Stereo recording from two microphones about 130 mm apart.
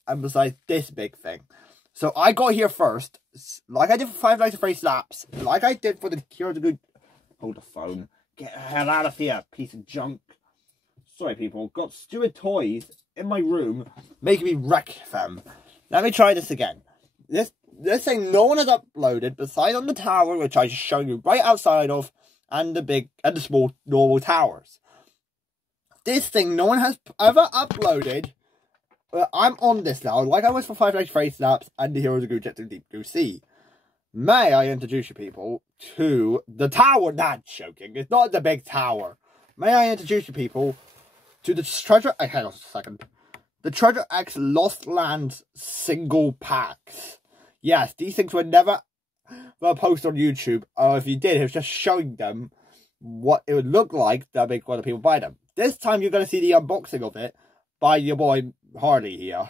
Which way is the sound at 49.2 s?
15° right (ahead or behind).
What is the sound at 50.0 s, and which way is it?
Speech, 25° right (ahead or behind).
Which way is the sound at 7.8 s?
40° left (ahead or behind).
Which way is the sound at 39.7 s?
5° right (ahead or behind).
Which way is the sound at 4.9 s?
25° right (ahead or behind).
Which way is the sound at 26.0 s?
10° right (ahead or behind).